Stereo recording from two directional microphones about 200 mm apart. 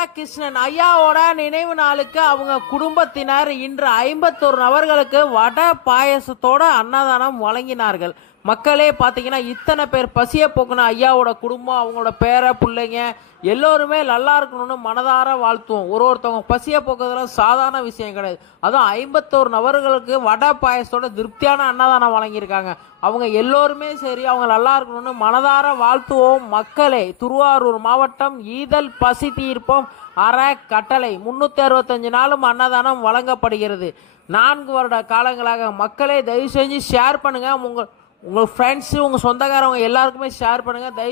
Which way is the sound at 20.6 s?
40° left (ahead or behind).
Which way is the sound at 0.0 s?
35° left (ahead or behind).